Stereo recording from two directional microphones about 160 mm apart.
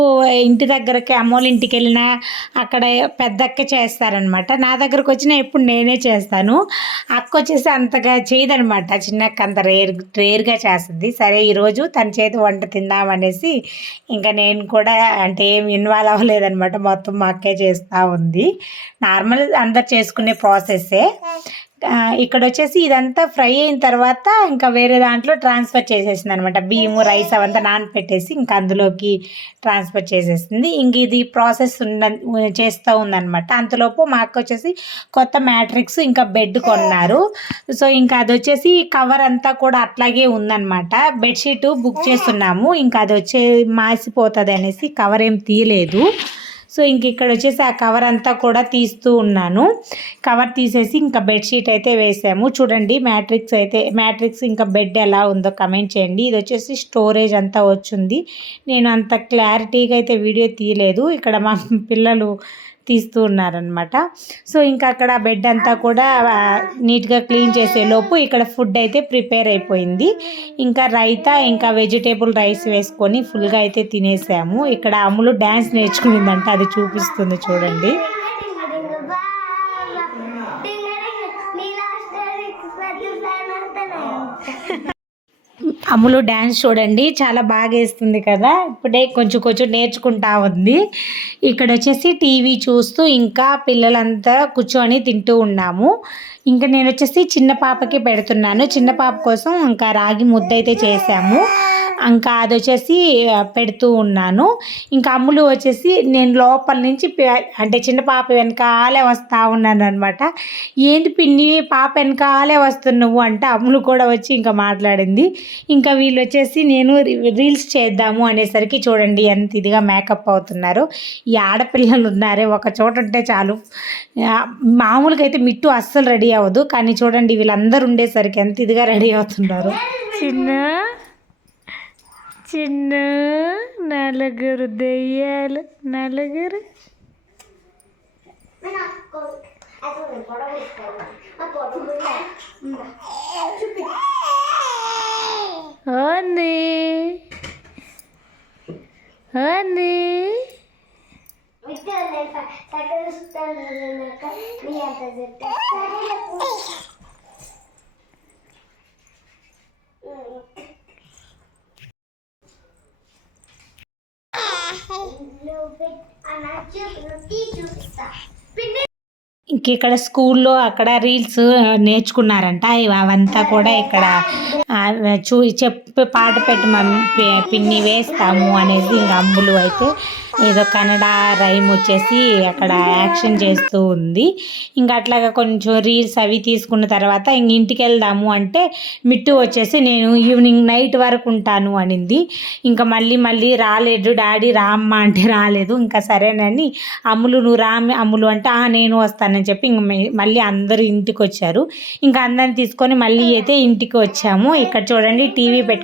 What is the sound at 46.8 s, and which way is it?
A woman's voice, 30° right (ahead or behind).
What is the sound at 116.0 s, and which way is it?
A woman's voice, 45° right (ahead or behind).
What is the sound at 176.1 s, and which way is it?
A child's voice, 45° right (ahead or behind).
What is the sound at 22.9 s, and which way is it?
Speech, 25° right (ahead or behind).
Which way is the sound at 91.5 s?
20° right (ahead or behind).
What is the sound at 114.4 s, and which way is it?
A woman's voice, 25° right (ahead or behind).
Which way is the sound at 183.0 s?
30° right (ahead or behind).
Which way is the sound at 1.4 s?
50° right (ahead or behind).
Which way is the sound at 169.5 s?
30° right (ahead or behind).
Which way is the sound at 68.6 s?
30° right (ahead or behind).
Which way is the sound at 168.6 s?
90° right.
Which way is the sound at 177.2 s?
30° right (ahead or behind).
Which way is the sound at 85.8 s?
20° right (ahead or behind).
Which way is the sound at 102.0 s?
25° right (ahead or behind).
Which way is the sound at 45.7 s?
15° right (ahead or behind).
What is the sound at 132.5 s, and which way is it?
A woman's voice, 15° right (ahead or behind).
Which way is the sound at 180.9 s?
30° right (ahead or behind).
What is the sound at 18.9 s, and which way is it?
Speech, 20° right (ahead or behind).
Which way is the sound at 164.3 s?
5° right (ahead or behind).